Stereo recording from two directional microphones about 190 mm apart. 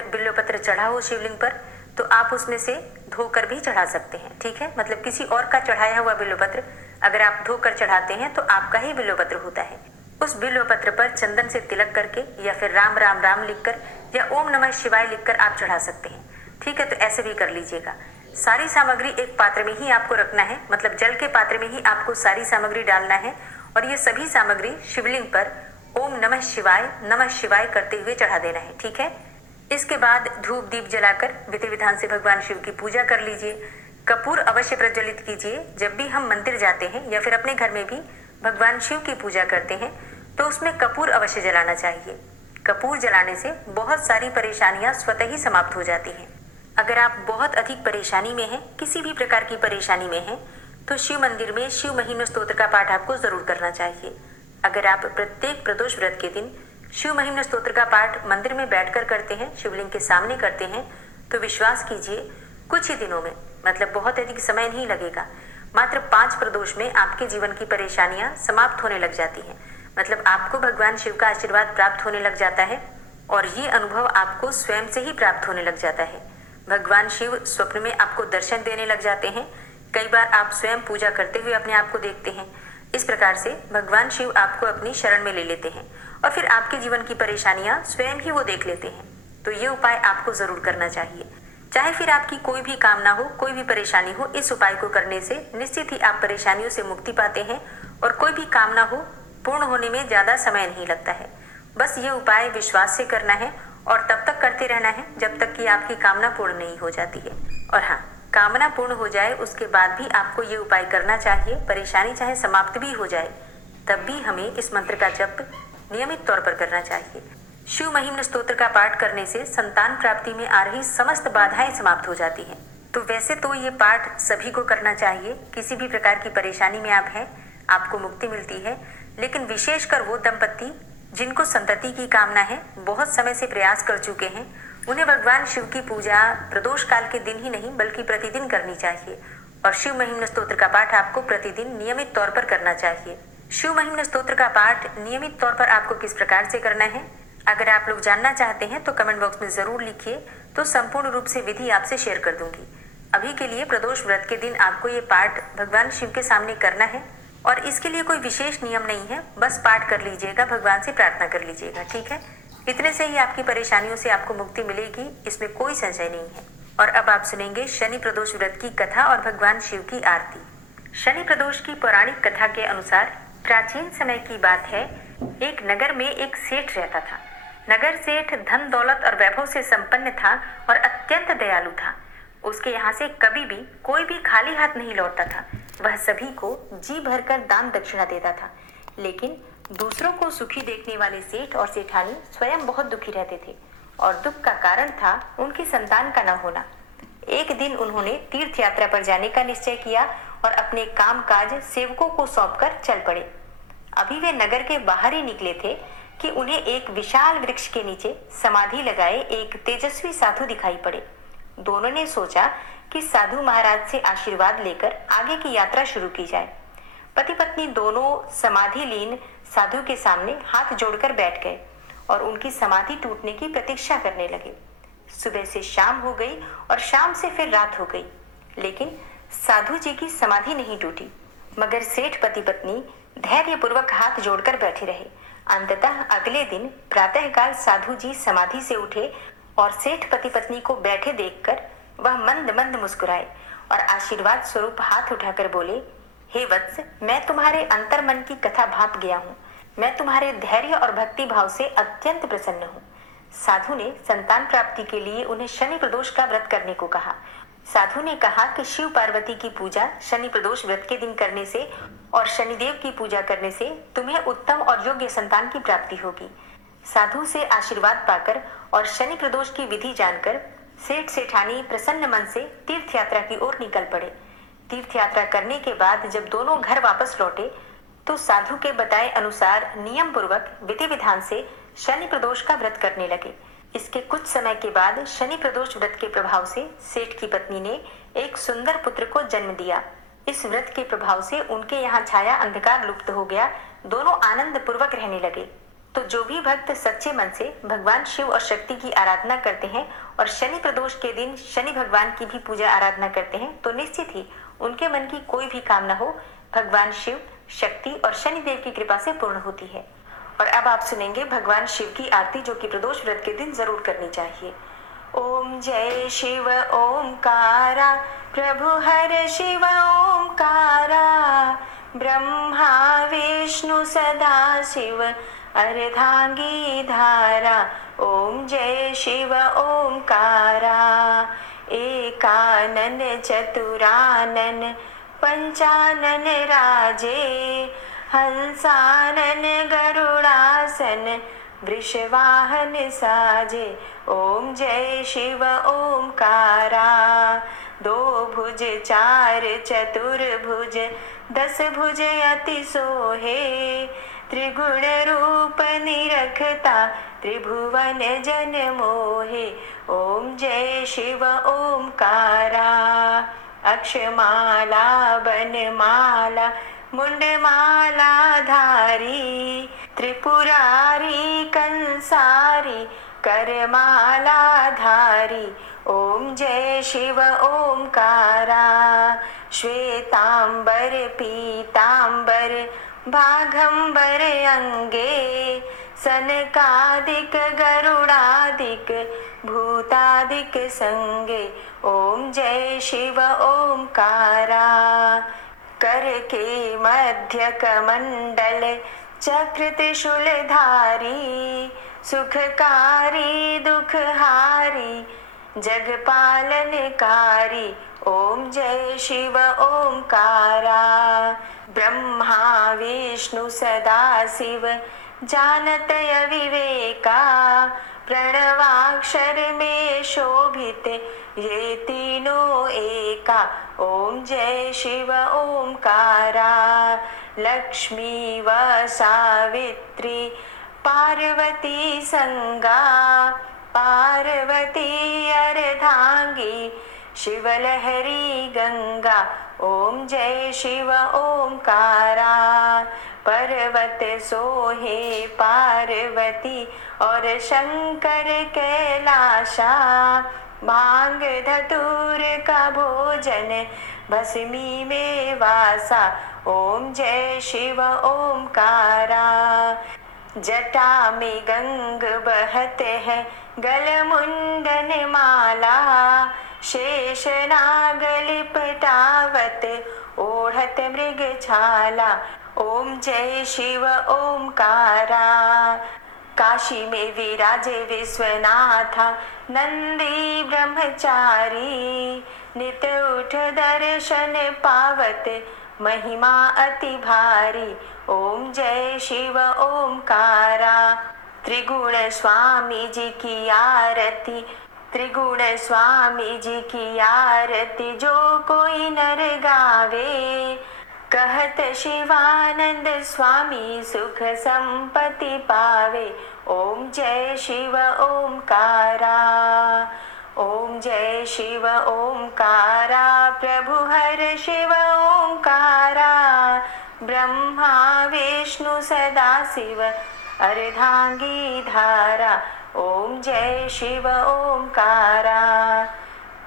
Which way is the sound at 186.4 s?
25° left (ahead or behind).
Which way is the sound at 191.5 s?
30° left (ahead or behind).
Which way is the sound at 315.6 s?
35° left (ahead or behind).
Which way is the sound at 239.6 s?
40° left (ahead or behind).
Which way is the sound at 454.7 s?
35° left (ahead or behind).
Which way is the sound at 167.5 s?
10° left (ahead or behind).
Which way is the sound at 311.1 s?
35° left (ahead or behind).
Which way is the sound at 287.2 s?
35° left (ahead or behind).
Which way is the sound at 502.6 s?
35° left (ahead or behind).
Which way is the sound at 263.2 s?
35° left (ahead or behind).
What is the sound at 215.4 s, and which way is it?
A woman's voice, 40° left (ahead or behind).